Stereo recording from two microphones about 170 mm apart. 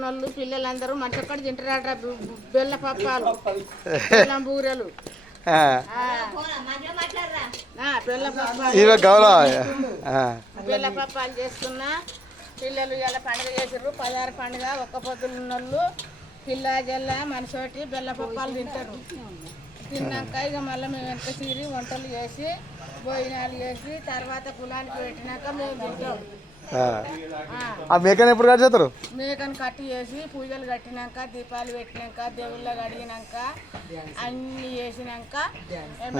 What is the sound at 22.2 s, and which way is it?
Speech, 55° left (ahead or behind).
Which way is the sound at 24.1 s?
25° left (ahead or behind).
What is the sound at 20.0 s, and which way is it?
Speech, centre (ahead or behind).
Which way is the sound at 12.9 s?
20° right (ahead or behind).